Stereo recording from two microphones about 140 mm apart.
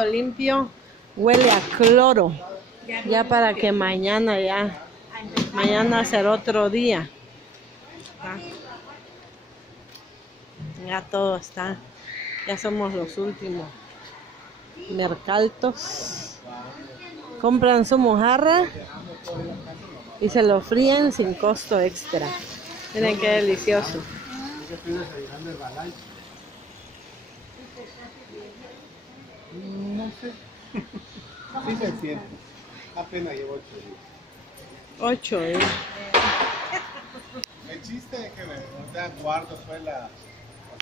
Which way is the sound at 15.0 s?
35° right (ahead or behind).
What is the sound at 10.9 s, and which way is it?
Speech, 15° left (ahead or behind).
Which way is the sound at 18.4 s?
35° right (ahead or behind).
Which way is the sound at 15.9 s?
60° right (ahead or behind).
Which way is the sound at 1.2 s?
55° right (ahead or behind).